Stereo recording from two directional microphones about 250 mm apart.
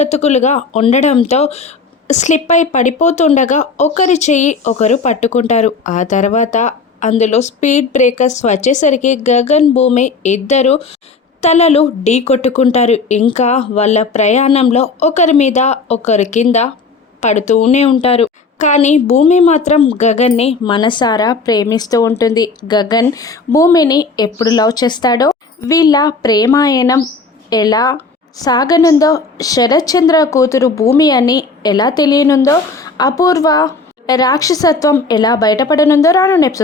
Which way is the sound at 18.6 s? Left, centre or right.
Left.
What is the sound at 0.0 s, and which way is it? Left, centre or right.
Speech, left.